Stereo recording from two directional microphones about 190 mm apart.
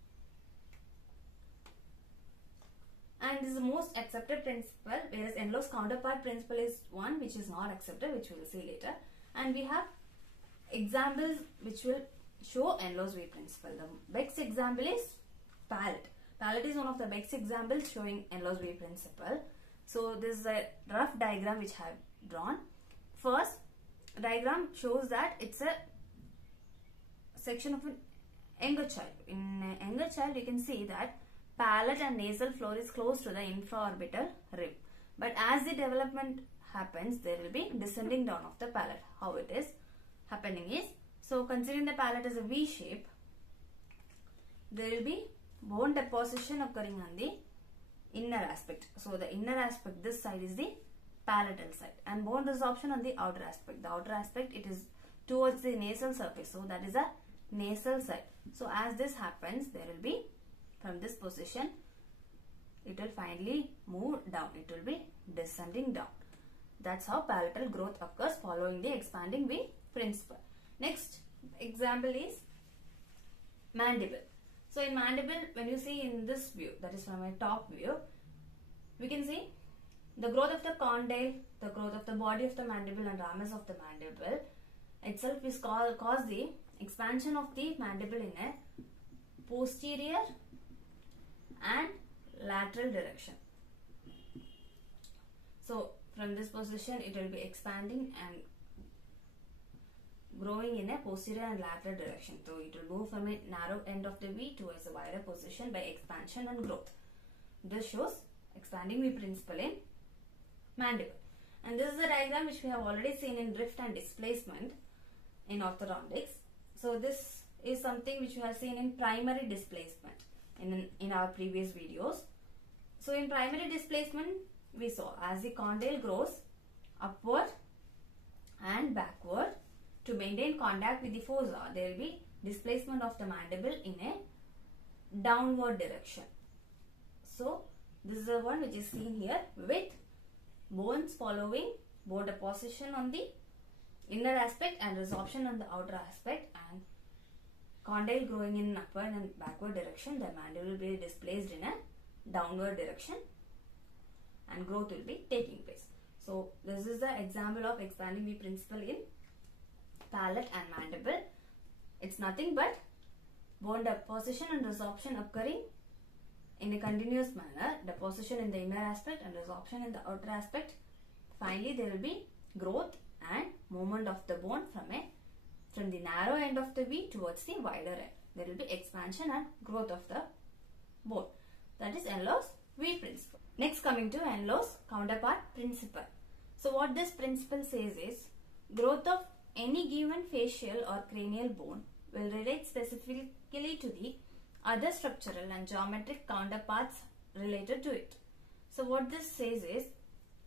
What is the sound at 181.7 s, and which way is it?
A woman's voice, 25° right (ahead or behind).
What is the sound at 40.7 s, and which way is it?
A woman's voice, 5° right (ahead or behind).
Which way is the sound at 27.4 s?
10° right (ahead or behind).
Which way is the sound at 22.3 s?
15° right (ahead or behind).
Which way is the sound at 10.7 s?
20° right (ahead or behind).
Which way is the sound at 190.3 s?
25° right (ahead or behind).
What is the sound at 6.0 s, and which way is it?
A woman's voice, 25° right (ahead or behind).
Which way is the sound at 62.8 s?
10° right (ahead or behind).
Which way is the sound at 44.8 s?
20° right (ahead or behind).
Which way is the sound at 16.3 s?
25° right (ahead or behind).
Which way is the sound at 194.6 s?
25° right (ahead or behind).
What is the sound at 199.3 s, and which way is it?
A woman's voice, 30° right (ahead or behind).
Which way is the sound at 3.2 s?
25° right (ahead or behind).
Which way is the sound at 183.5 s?
30° right (ahead or behind).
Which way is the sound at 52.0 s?
10° right (ahead or behind).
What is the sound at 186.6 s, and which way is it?
A woman's voice, 25° right (ahead or behind).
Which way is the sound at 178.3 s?
25° right (ahead or behind).